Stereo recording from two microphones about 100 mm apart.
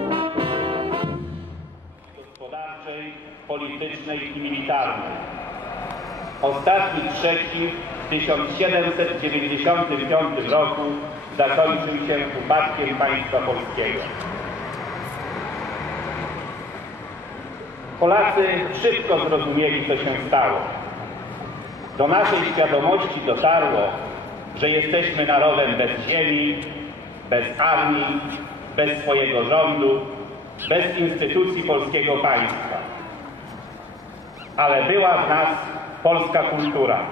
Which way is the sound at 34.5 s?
40° right (ahead or behind).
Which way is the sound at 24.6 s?
55° right (ahead or behind).